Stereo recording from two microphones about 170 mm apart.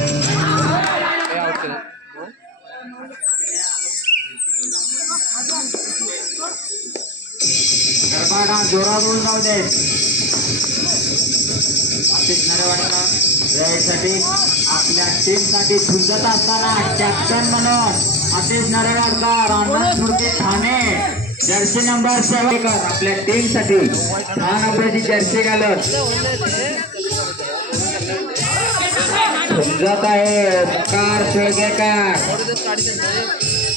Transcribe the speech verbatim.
गरबाना जोरावरून जाऊ दे. आशिष नरेवाडकर यासाठी आपल्या टीम साठी झुंजत असताना कॅप्टन म्हणून आशिष नरेवाडकर अण्णा स्मृती ठाणे जर्सी नंबर सेवन आपल्या टीम साठी दहा नंबरची जर्सी घालत झुंजत आहे ओंकार शेळगेकर.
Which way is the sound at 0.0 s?
90° left.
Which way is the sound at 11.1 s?
90° left.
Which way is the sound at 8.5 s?
90° left.